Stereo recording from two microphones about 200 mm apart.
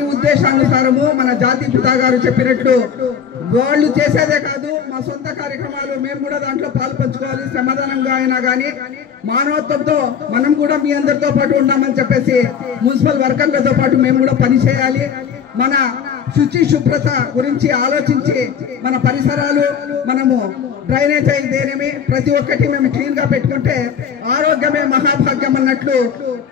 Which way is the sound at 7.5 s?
55° right (ahead or behind).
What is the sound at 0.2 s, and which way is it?
A man's voice, 55° right (ahead or behind).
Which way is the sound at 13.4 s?
50° right (ahead or behind).